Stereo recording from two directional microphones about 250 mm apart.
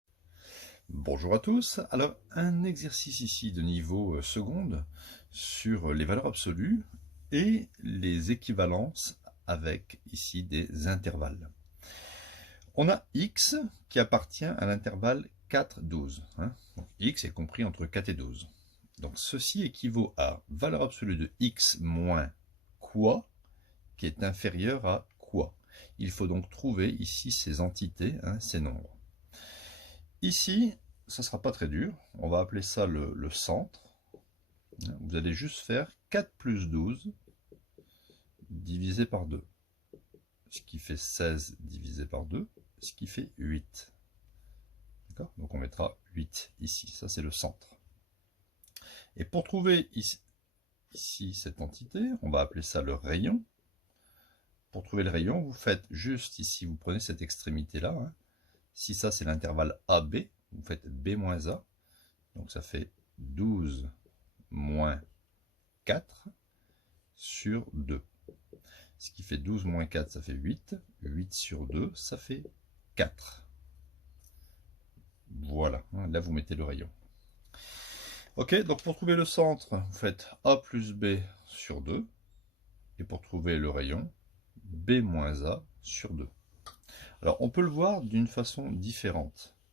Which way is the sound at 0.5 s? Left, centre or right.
Right.